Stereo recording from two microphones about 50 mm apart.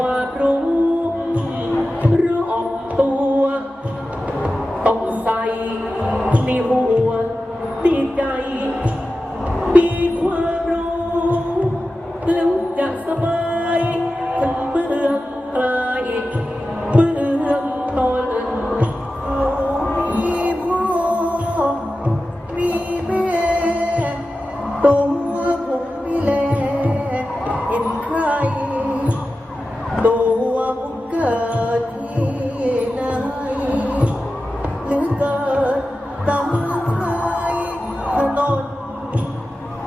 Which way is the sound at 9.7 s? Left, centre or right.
Right.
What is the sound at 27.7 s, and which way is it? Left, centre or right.
Heart sounds, right.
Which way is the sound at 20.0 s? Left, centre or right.
Right.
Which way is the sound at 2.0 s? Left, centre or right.
Right.